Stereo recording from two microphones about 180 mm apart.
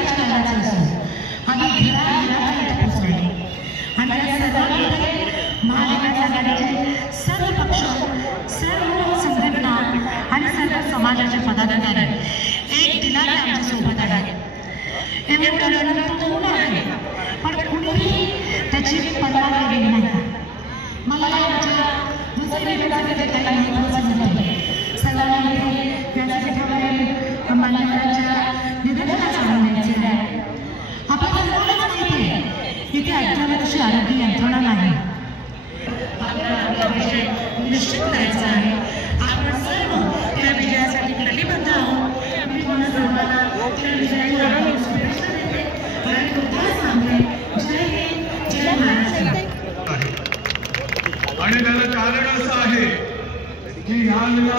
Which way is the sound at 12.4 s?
55° left (ahead or behind).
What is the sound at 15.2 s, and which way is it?
Speech, 55° left (ahead or behind).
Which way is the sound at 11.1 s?
25° left (ahead or behind).